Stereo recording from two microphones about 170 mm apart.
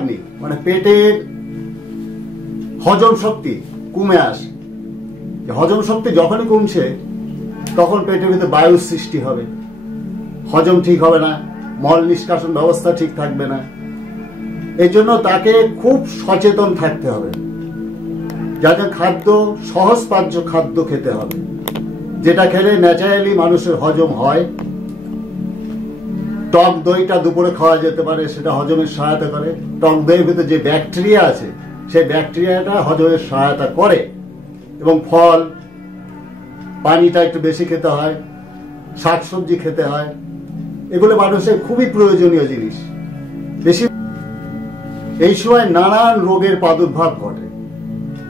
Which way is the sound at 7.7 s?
15° right (ahead or behind).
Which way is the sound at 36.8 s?
15° right (ahead or behind).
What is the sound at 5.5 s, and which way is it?
Speech, 15° right (ahead or behind).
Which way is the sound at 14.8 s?
15° right (ahead or behind).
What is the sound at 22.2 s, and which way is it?
Speech, 15° right (ahead or behind).